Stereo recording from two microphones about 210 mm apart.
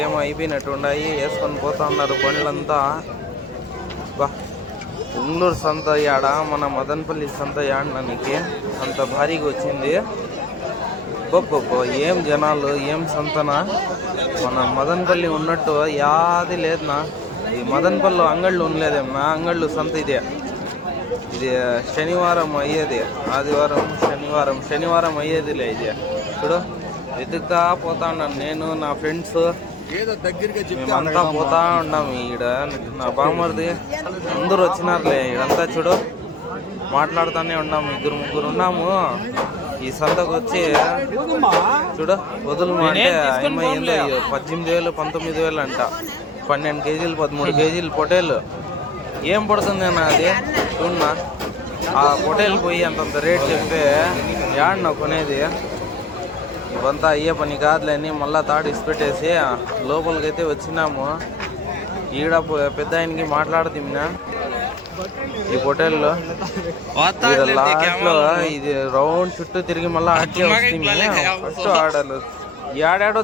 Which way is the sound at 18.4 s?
Centre (ahead or behind).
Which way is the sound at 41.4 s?
25° right (ahead or behind).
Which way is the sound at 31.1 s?
Centre (ahead or behind).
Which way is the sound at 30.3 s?
45° left (ahead or behind).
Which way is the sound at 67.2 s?
15° right (ahead or behind).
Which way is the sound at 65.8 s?
5° right (ahead or behind).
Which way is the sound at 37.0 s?
5° right (ahead or behind).